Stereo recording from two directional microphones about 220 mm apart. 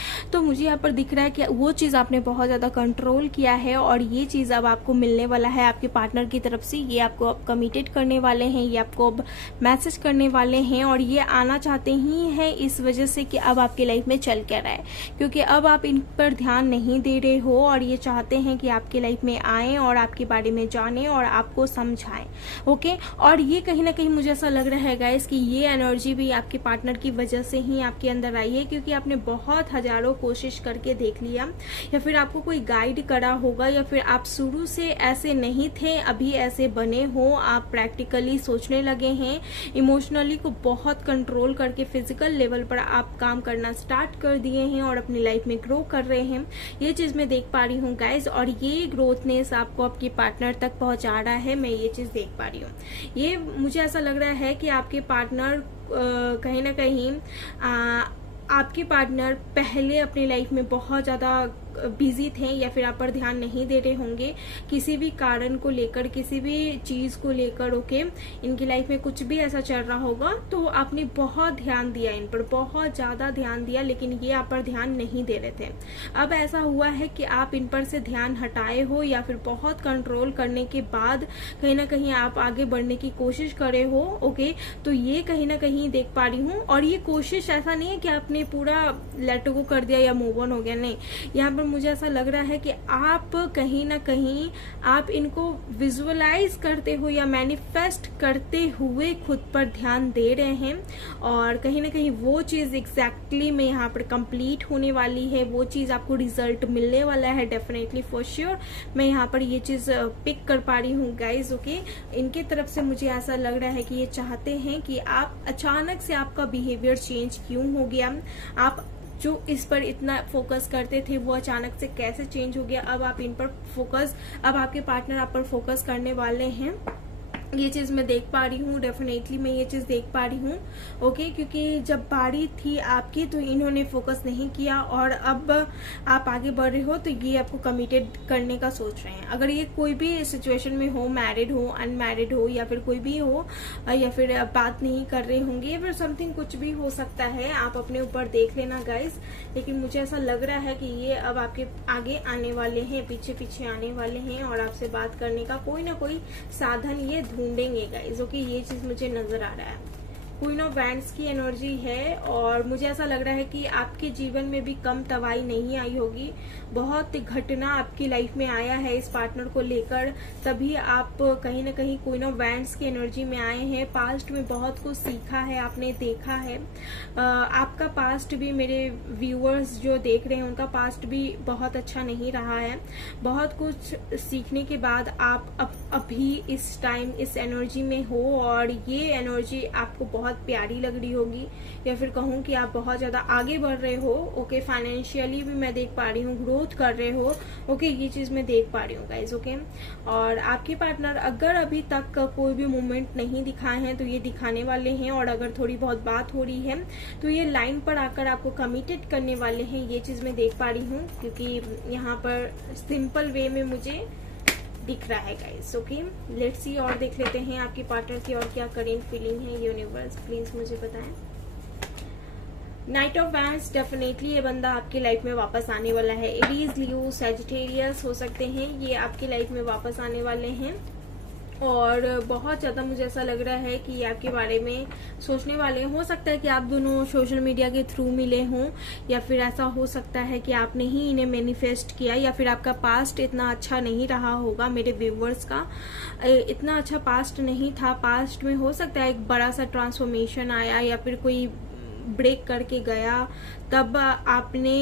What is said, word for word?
तो मुझे यहाँ पर दिख रहा है कि वो चीज़ आपने बहुत ज़्यादा कंट्रोल किया है और ये चीज़ अब आपको मिलने वाला है आपके पार्टनर की तरफ से। ये आपको अब कमिटेड करने वाले हैं, ये आपको अब मैसेज करने वाले हैं और ये आना चाहते ही हैं इस वजह से कि अब आपकी लाइफ में चल क्या रहा है, क्योंकि अब आप इन पर ध्यान नहीं दे रहे हो और ये चाहते हैं कि आपकी लाइफ में आएँ और आपके बारे में जानें और आपको समझाएं। ओके, और ये कहीं ना कहीं मुझे ऐसा लग रहा है गाइस कि ये एनर्जी भी आपके पार्टनर की वजह से ही आपके अंदर आई है, क्योंकि आपने बहुत हजारों कोशिश करके देख लिया या फिर आपको कोई गाइड करा होगा या फिर आप शुरू से ऐसे नहीं थे, अभी ऐसे बने हो, आप प्रैक्टिकली सोचने लगे हैं, इमोशनली को बहुत कंट्रोल करके फिजिकल लेवल पर आप काम करना स्टार्ट कर दिए हैं और अपनी लाइफ में ग्रो कर रहे हैं। ये चीज मैं देख पा रही हूँ गाइज, और ये ग्रोथनेस आपको आपके पार्टनर तक पहुंचा रहा है, मैं ये चीज देख पा रही हूँ। ये मुझे ऐसा लग रहा है कि आपके पार्टनर कहीं ना कहीं आ, आपके पार्टनर पहले अपनी लाइफ में बहुत ज़्यादा बिजी थे या फिर आप पर ध्यान नहीं दे रहे होंगे किसी भी कारण को लेकर, किसी भी चीज़ को लेकर। ओके, इनकी लाइफ में कुछ भी ऐसा चल रहा होगा तो आपने बहुत ध्यान दिया, इन पर बहुत ज़्यादा ध्यान दिया, लेकिन ये आप पर ध्यान नहीं दे रहे थे। अब ऐसा हुआ है कि आप इन पर से ध्यान हटाए हो या फिर बहुत कंट्रोल करने के बाद कहीं ना कहीं आप आगे बढ़ने की कोशिश करे हो। ओके, तो ये कहीं ना कहीं देख पा रही हूँ, और ये कोशिश ऐसा नहीं है कि आपने पूरा लेट गो कर दिया या मूव ऑन हो गया, नहीं। यहाँ मुझे ऐसा लग रहा है कि आप कहीं ना कहीं आप इनको विजुअलाइज करते हो या मैनिफेस्ट करते हुए खुद पर ध्यान दे रहे हैं, और कहीं ना कहीं वो चीज एग्जैक्टली में यहाँ पर कंप्लीट होने वाली है, वो चीज आपको रिजल्ट मिलने वाला है डेफिनेटली फॉर श्योर। मैं यहाँ पर ये चीज पिक कर पा रही हूँ गाइज। ओके, इनके तरफ से मुझे ऐसा लग रहा है कि ये चाहते हैं कि आप अचानक से आपका बिहेवियर चेंज क्यों हो गया, आप जो इस पर इतना फोकस करते थे वो अचानक से कैसे चेंज हो गया। अब आप इन पर फोकस, अब आपके पार्टनर आप पर फोकस करने वाले हैं, ये चीज मैं देख पा रही हूँ, डेफिनेटली मैं ये चीज देख पा रही हूँ। ओके, क्योंकि जब बारी थी आपकी तो इन्होंने फोकस नहीं किया और अब आप आगे बढ़ रहे हो तो ये आपको कमिटेड करने का सोच रहे हैं। अगर ये कोई भी सिचुएशन में हो, मैरिड हो, अनमैरिड हो या फिर कोई भी हो, या फिर बात नहीं कर रहे होंगे या फिर समथिंग कुछ भी हो सकता है, आप अपने ऊपर देख लेना गाइज। लेकिन मुझे ऐसा लग रहा है कि ये अब आपके आगे आने वाले हैं, पीछे पीछे आने वाले हैं और आपसे बात करने का कोई ना कोई साधन ये ढूंढेंगे गाइज। ओके, ये चीज मुझे नजर आ रहा है। क्वीन ऑफ वैंड्स की एनर्जी है और मुझे ऐसा लग रहा है कि आपके जीवन में भी कम तबाही नहीं आई होगी, बहुत घटना आपकी लाइफ में आया है इस पार्टनर को लेकर, तभी आप कहीं ना कहीं क्वीन ऑफ वैंड्स की एनर्जी में आए हैं। पास्ट में बहुत कुछ सीखा है, आपने देखा है। आ, आपका पास्ट भी, मेरे व्यूअर्स जो देख रहे हैं उनका पास्ट भी बहुत अच्छा नहीं रहा है। बहुत कुछ सीखने के बाद आप अब अभी इस टाइम इस एनर्जी में हो और ये एनर्जी आपको बहुत प्यारी लग रही होगी, या फिर कहूँ कि आप बहुत ज्यादा आगे बढ़ रहे हो। ओके, फाइनेंशियली भी मैं देख पा रही हूँ ग्रोथ कर रहे हो। ओके, ये चीज मैं देख पा रही हूँ गाइज। ओके, और आपके पार्टनर अगर अभी तक कोई भी मूवमेंट नहीं दिखाए हैं तो ये दिखाने वाले हैं, और अगर थोड़ी बहुत बात हो रही है तो ये लाइन पर आकर आपको कमिटेड करने वाले हैं। ये चीज मैं देख पा रही हूँ, क्योंकि यहाँ पर सिंपल वे में मुझे दिख रहा है गाइस। ओके, लेट्स सी और देख लेते हैं आपके पार्टनर की और क्या करेंट फीलिंग है। यूनिवर्स प्लीज मुझे बताएं। नाइट ऑफ वैंड्स, डेफिनेटली ये बंदा आपकी लाइफ में वापस आने वाला है। एरीज, लियो, सैजिटेरियस हो सकते हैं, ये आपकी लाइफ में वापस आने वाले हैं और बहुत ज्यादा मुझे ऐसा लग रहा है कि ये आपके बारे में सोचने वाले। हो सकता है कि आप दोनों सोशल मीडिया के थ्रू मिले हों, या फिर ऐसा हो सकता है कि आपने ही इन्हें मैनिफेस्ट किया, या फिर आपका पास्ट इतना अच्छा नहीं रहा होगा। मेरे व्यूवर्स का इतना अच्छा पास्ट नहीं था, पास्ट में हो सकता है एक बड़ा सा ट्रांसफॉर्मेशन आया या फिर कोई ब्रेक करके गया, तब आपने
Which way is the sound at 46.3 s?
50° left (ahead or behind).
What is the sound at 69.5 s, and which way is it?
A woman's voice, 50° left (ahead or behind).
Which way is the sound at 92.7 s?
50° left (ahead or behind).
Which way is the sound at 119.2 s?
50° left (ahead or behind).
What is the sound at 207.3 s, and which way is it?
A woman's voice, 50° left (ahead or behind).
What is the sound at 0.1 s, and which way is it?
A woman's voice, 50° left (ahead or behind).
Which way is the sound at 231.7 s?
50° left (ahead or behind).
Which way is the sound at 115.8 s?
45° left (ahead or behind).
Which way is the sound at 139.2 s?
40° left (ahead or behind).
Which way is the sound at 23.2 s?
45° left (ahead or behind).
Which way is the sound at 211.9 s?
50° left (ahead or behind).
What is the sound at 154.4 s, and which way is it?
A woman's voice, 50° left (ahead or behind).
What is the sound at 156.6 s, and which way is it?
A woman's voice, 50° left (ahead or behind).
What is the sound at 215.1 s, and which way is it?
A woman's voice, 50° left (ahead or behind).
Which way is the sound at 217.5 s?
50° left (ahead or behind).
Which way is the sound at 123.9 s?
40° left (ahead or behind).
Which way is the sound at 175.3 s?
50° left (ahead or behind).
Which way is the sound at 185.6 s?
50° left (ahead or behind).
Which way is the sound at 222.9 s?
50° left (ahead or behind).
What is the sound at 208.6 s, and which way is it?
A woman's voice, 50° left (ahead or behind).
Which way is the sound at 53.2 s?
50° left (ahead or behind).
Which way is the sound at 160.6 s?
50° left (ahead or behind).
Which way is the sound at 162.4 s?
50° left (ahead or behind).